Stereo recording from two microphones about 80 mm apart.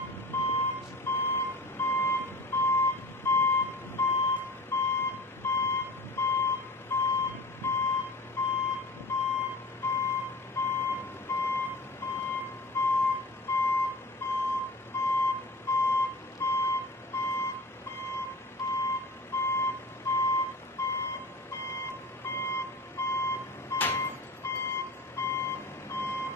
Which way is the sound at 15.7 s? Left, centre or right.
Left.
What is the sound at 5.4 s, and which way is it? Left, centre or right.
Reversing beeps, left.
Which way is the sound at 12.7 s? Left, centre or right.
Left.